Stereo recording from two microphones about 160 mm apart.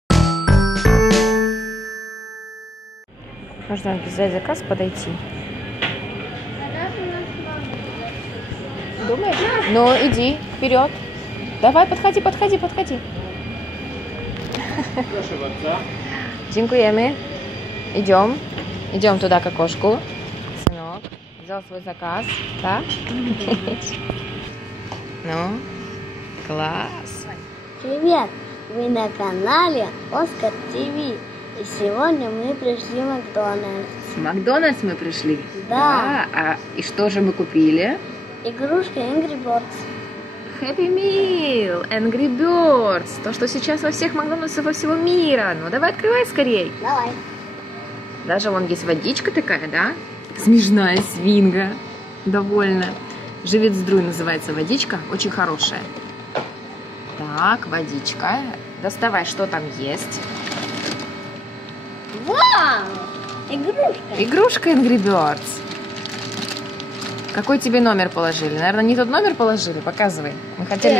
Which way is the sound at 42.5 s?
10° right (ahead or behind).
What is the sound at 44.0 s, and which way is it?
Speech, 5° left (ahead or behind).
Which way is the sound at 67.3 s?
10° left (ahead or behind).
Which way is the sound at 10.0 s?
30° left (ahead or behind).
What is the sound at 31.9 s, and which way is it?
Speech, 5° left (ahead or behind).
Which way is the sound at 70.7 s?
10° left (ahead or behind).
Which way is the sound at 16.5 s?
15° left (ahead or behind).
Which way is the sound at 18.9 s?
30° left (ahead or behind).